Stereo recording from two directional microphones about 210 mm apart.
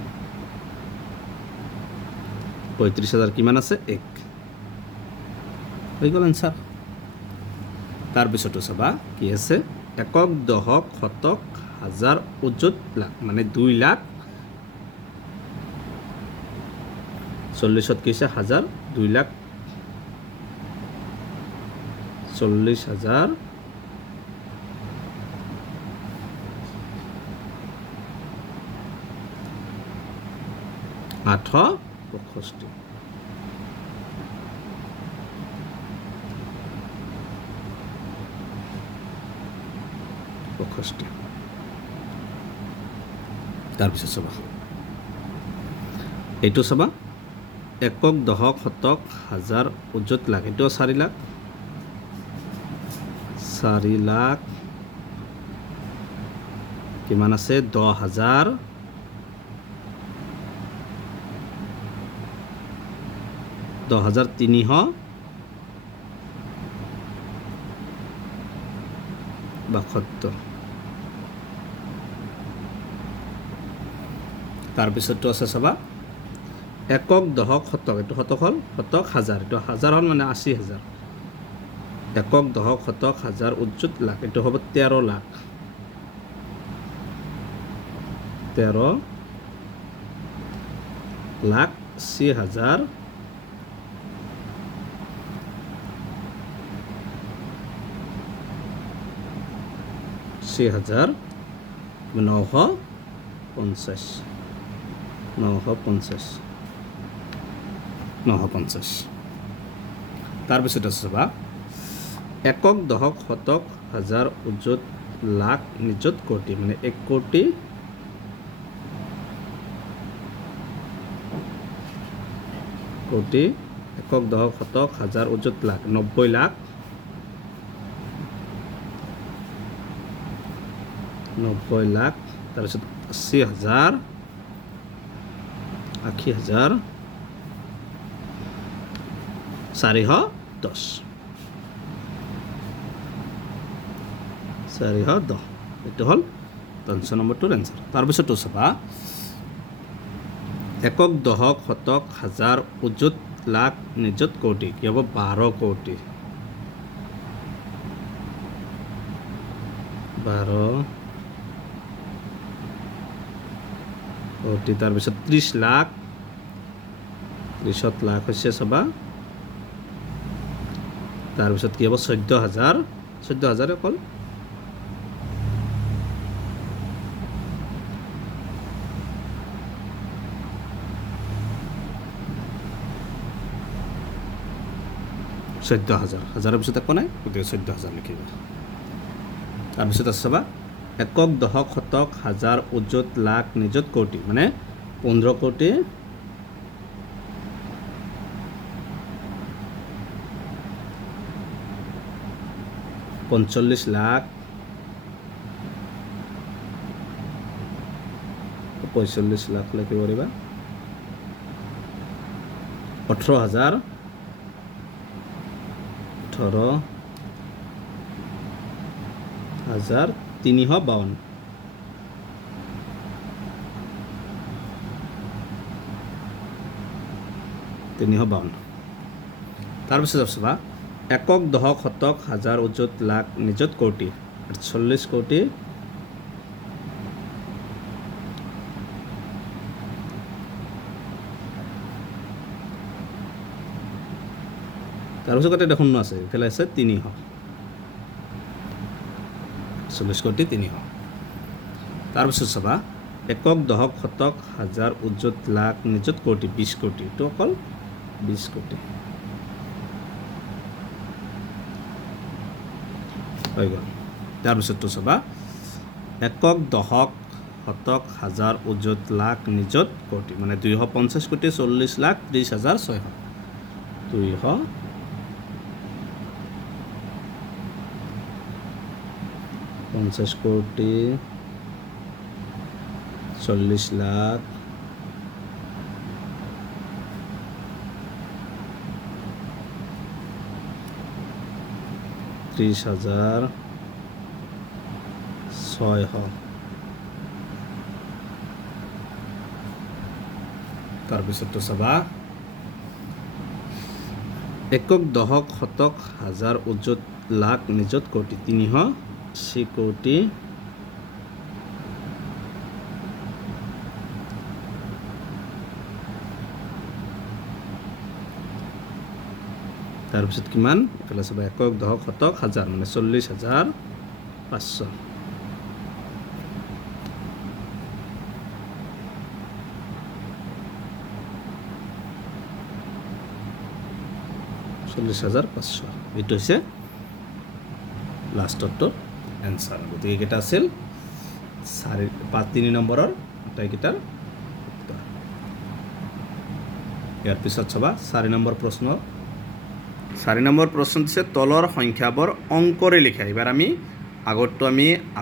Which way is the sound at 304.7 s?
55° left (ahead or behind).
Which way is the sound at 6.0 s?
60° left (ahead or behind).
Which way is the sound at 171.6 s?
60° left (ahead or behind).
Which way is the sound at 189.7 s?
55° left (ahead or behind).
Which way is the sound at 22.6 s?
60° left (ahead or behind).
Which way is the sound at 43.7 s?
50° left (ahead or behind).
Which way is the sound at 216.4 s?
60° left (ahead or behind).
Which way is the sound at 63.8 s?
60° left (ahead or behind).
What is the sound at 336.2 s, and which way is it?
Speech, 60° left (ahead or behind).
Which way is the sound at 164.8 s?
60° left (ahead or behind).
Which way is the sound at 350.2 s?
10° left (ahead or behind).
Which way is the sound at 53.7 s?
60° left (ahead or behind).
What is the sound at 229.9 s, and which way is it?
Speech, 55° left (ahead or behind).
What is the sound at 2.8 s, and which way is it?
Speech, 60° left (ahead or behind).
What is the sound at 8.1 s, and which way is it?
Speech, 50° left (ahead or behind).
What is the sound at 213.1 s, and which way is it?
Speech, 65° left (ahead or behind).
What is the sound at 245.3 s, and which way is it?
Speech, 60° left (ahead or behind).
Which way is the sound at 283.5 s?
65° left (ahead or behind).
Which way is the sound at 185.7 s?
60° left (ahead or behind).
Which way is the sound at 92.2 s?
60° left (ahead or behind).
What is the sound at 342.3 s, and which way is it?
Speech, 50° left (ahead or behind).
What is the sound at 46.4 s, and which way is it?
Speech, 60° left (ahead or behind).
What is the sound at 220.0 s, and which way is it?
Speech, 60° left (ahead or behind).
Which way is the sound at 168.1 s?
55° left (ahead or behind).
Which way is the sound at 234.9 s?
60° left (ahead or behind).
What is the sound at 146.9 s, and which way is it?
A man's voice, 60° left (ahead or behind).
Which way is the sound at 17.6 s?
65° left (ahead or behind).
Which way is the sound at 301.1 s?
50° left (ahead or behind).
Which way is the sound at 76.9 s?
60° left (ahead or behind).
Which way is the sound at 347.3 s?
55° left (ahead or behind).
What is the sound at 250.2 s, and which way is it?
Speech, 45° left (ahead or behind).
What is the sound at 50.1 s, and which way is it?
Speech, 60° left (ahead or behind).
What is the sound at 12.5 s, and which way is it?
Speech, 60° left (ahead or behind).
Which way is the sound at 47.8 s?
60° left (ahead or behind).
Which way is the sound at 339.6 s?
50° left (ahead or behind).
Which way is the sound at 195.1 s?
65° left (ahead or behind).